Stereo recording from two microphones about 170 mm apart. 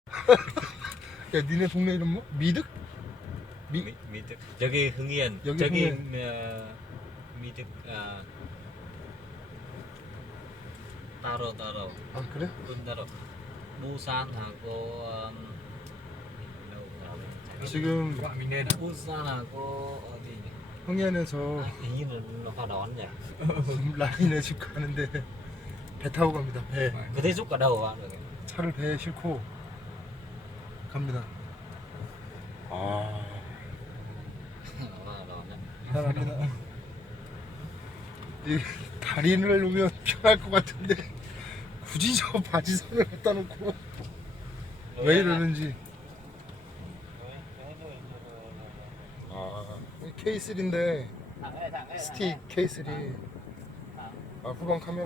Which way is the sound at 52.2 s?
Centre (ahead or behind).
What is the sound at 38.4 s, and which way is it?
Speech, centre (ahead or behind).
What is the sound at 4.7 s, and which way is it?
Speech, 45° right (ahead or behind).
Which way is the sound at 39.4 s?
15° right (ahead or behind).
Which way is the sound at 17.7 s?
Centre (ahead or behind).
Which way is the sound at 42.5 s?
20° right (ahead or behind).